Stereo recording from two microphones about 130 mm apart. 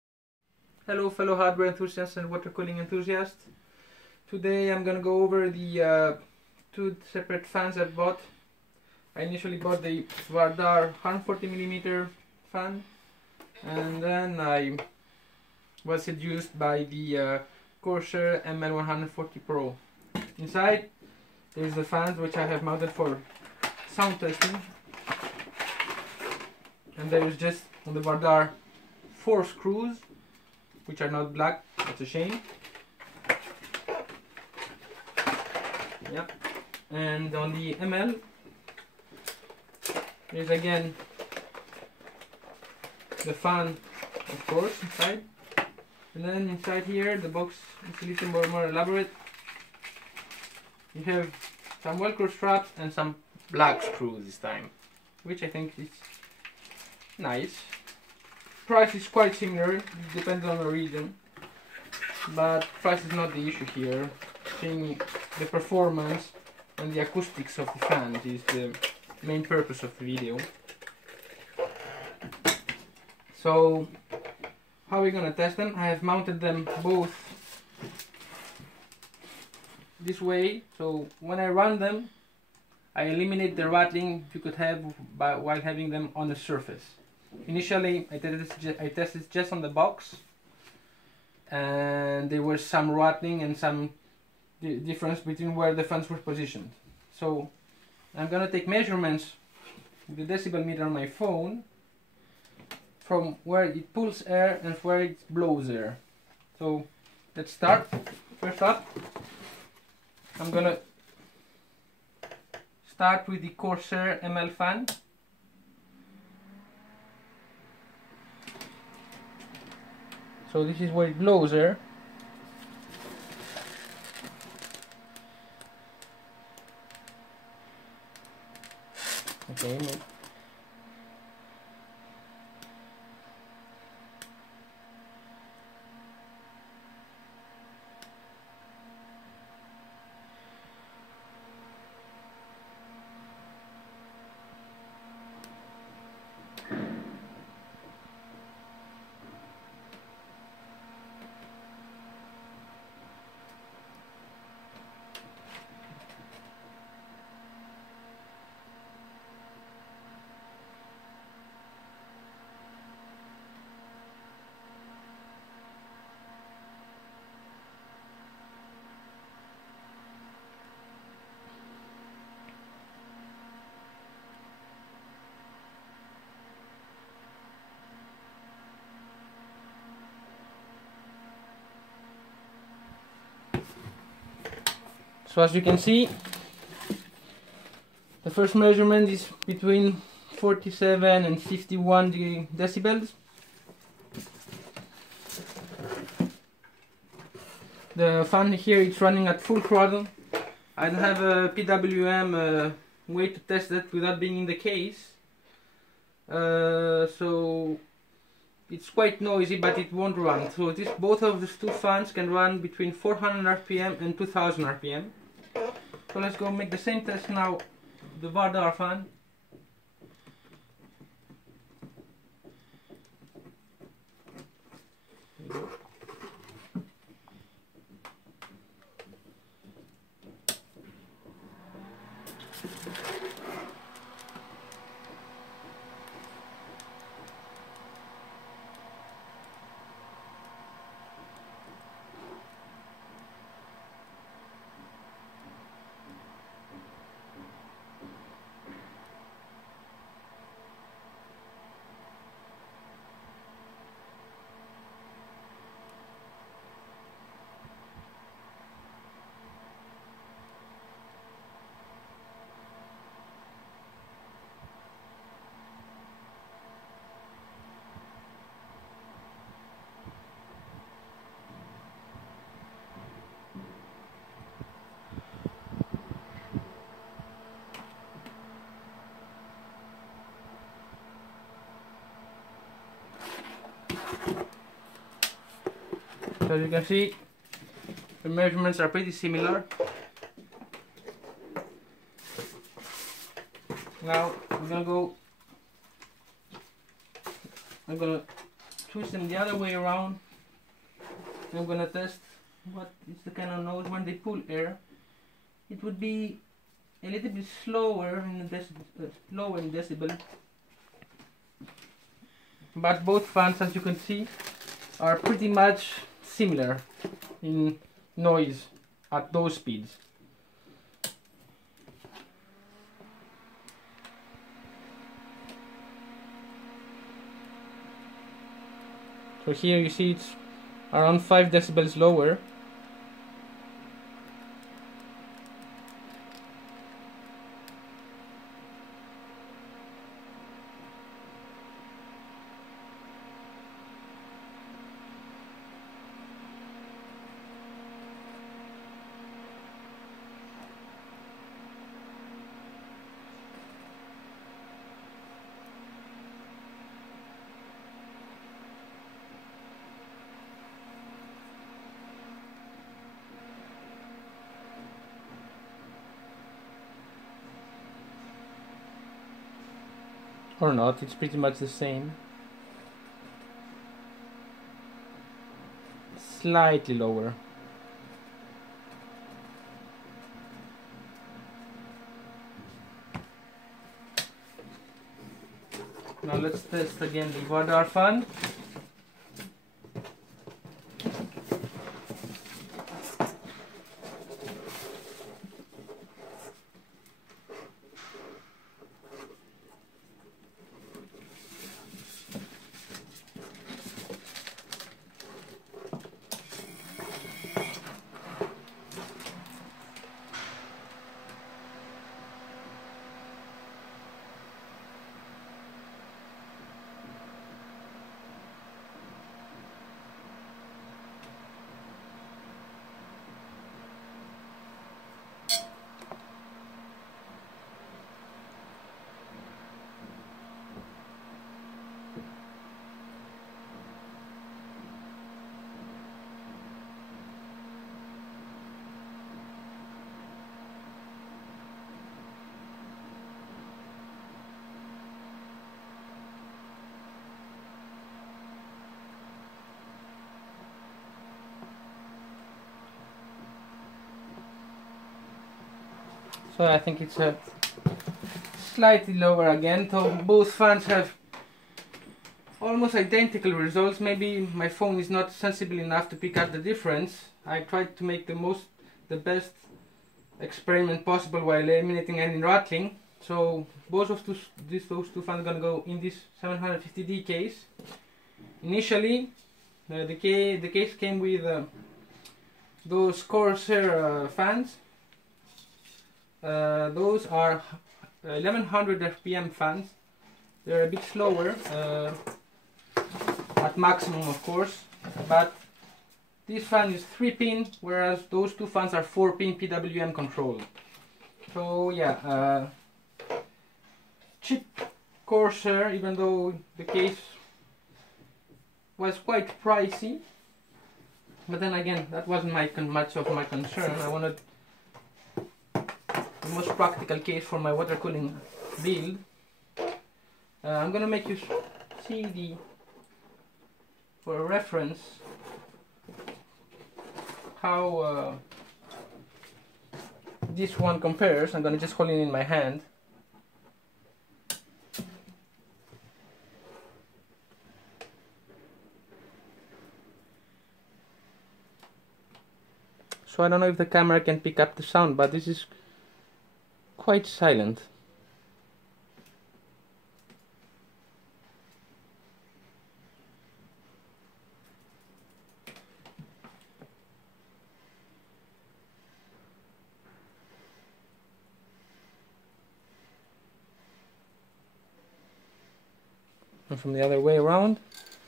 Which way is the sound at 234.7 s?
30° left (ahead or behind).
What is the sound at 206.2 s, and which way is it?
Speech, 5° right (ahead or behind).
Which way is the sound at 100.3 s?
15° right (ahead or behind).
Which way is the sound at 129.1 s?
Centre (ahead or behind).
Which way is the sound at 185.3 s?
35° right (ahead or behind).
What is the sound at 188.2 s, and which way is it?
Speech, 35° right (ahead or behind).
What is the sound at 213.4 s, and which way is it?
Speech, 5° right (ahead or behind).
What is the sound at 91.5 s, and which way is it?
Speech, 15° right (ahead or behind).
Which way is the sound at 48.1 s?
5° left (ahead or behind).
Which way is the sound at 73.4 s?
5° left (ahead or behind).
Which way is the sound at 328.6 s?
10° left (ahead or behind).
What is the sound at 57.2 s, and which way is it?
Speech, centre (ahead or behind).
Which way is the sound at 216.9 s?
5° left (ahead or behind).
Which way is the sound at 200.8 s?
5° right (ahead or behind).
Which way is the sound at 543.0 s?
30° right (ahead or behind).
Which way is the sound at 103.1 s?
25° right (ahead or behind).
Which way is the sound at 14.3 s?
5° right (ahead or behind).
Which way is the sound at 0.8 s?
10° right (ahead or behind).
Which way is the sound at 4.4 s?
Centre (ahead or behind).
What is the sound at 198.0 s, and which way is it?
Speech, 30° right (ahead or behind).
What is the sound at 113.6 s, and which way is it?
Speech, 5° left (ahead or behind).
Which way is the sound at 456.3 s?
45° right (ahead or behind).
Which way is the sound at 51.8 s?
Centre (ahead or behind).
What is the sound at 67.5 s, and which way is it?
Speech, centre (ahead or behind).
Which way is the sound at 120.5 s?
35° right (ahead or behind).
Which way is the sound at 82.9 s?
10° right (ahead or behind).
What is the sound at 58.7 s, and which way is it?
Speech, centre (ahead or behind).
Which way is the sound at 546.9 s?
35° right (ahead or behind).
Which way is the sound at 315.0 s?
20° right (ahead or behind).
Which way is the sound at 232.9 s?
10° left (ahead or behind).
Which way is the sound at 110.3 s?
5° right (ahead or behind).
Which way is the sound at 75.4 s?
10° right (ahead or behind).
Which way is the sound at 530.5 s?
25° right (ahead or behind).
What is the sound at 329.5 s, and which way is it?
Speech, 55° right (ahead or behind).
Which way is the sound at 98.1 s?
10° right (ahead or behind).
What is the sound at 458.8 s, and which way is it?
Speech, 30° right (ahead or behind).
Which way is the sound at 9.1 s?
Centre (ahead or behind).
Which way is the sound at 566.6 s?
30° right (ahead or behind).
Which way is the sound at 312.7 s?
15° right (ahead or behind).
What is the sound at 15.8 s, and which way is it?
Speech, centre (ahead or behind).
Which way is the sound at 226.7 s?
10° left (ahead or behind).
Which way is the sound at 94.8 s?
5° right (ahead or behind).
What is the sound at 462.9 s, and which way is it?
Speech, 5° right (ahead or behind).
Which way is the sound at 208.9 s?
Centre (ahead or behind).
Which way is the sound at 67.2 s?
15° right (ahead or behind).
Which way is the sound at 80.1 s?
10° right (ahead or behind).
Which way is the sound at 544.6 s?
30° right (ahead or behind).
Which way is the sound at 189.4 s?
35° right (ahead or behind).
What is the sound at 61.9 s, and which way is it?
Pant, 5° right (ahead or behind).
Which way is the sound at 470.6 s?
5° right (ahead or behind).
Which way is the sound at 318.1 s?
35° right (ahead or behind).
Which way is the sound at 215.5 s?
Centre (ahead or behind).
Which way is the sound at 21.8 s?
Centre (ahead or behind).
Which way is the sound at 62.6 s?
Centre (ahead or behind).